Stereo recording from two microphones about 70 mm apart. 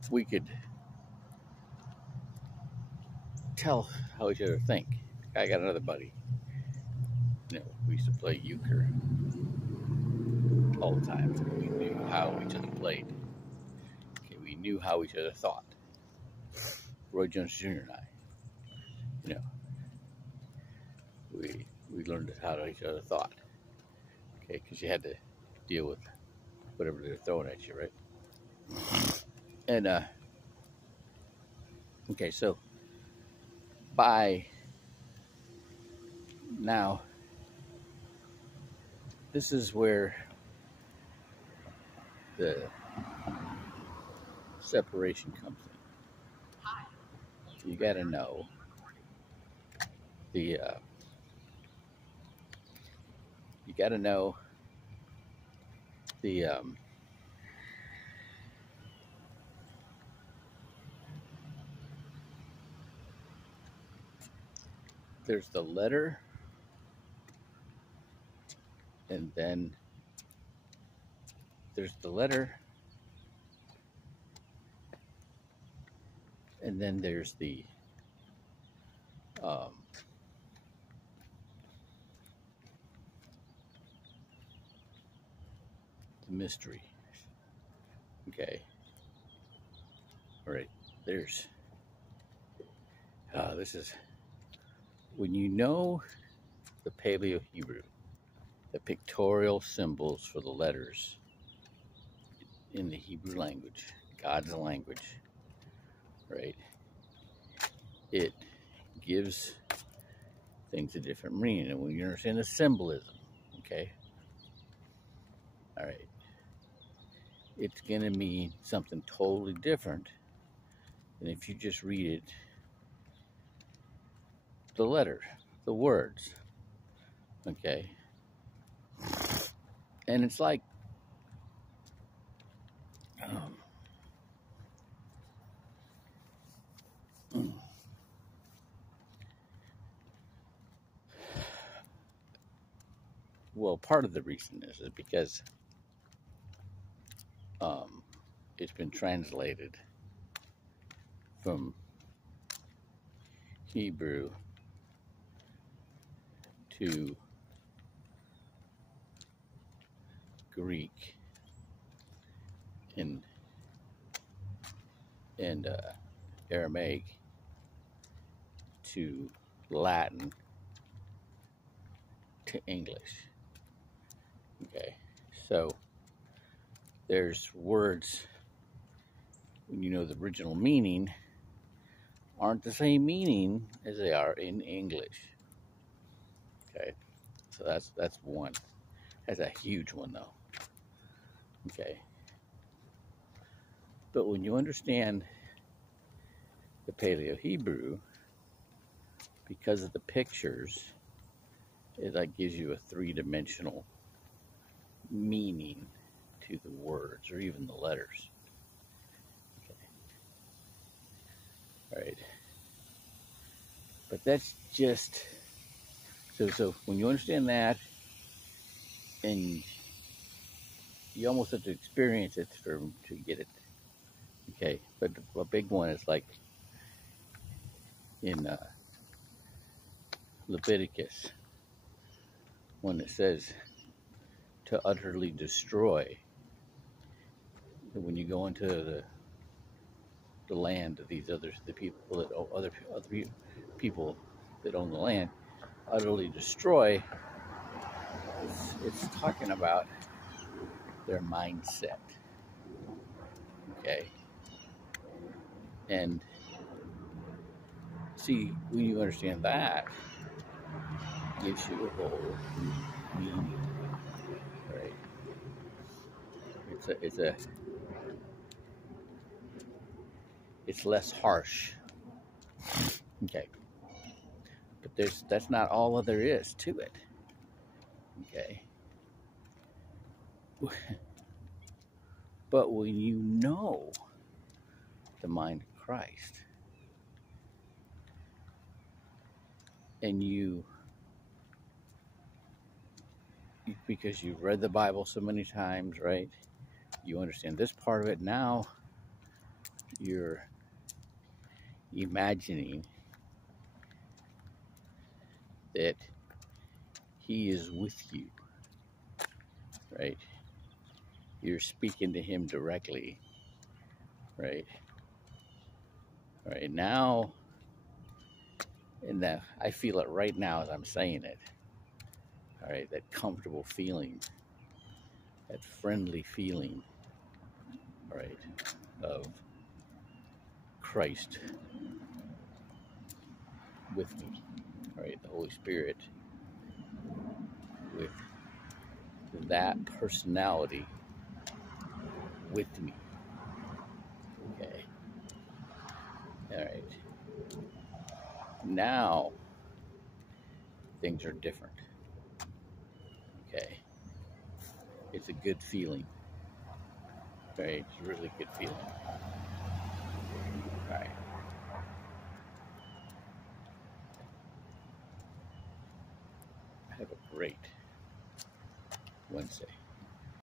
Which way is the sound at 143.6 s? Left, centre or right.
Right.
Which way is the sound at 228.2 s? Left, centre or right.
Right.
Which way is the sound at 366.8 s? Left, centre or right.
Right.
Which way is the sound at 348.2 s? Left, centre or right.
Right.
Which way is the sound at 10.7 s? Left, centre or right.
Right.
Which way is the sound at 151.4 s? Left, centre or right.
Right.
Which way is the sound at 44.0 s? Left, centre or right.
Left.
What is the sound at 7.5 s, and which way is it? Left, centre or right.
Speech, right.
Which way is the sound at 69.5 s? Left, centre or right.
Right.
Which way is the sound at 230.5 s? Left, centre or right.
Right.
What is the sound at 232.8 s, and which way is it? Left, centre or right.
Speech, right.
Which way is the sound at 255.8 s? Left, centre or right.
Right.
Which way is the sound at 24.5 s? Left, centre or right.
Right.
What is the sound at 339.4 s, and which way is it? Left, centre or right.
Speech, right.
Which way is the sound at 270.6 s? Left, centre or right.
Right.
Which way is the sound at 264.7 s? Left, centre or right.
Right.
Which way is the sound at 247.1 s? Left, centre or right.
Left.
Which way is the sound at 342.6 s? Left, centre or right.
Right.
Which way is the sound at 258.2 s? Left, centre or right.
Right.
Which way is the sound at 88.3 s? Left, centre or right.
Right.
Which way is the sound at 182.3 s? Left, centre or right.
Right.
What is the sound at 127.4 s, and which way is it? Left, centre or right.
Speech, right.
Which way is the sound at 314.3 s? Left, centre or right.
Right.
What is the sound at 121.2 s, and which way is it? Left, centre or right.
Speech, right.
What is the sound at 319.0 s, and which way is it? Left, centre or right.
Speech, right.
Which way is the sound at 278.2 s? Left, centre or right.
Right.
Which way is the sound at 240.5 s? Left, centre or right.
Right.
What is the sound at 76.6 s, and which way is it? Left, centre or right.
Speech, right.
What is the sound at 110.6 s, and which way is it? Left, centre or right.
Speech, right.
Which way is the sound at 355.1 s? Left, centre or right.
Right.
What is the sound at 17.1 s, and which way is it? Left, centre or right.
Speech, right.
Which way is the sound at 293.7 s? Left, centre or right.
Right.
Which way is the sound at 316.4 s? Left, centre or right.
Right.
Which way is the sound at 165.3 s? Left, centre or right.
Right.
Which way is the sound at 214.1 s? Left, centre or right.
Right.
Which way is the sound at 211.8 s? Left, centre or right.
Right.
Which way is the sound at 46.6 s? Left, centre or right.
Centre.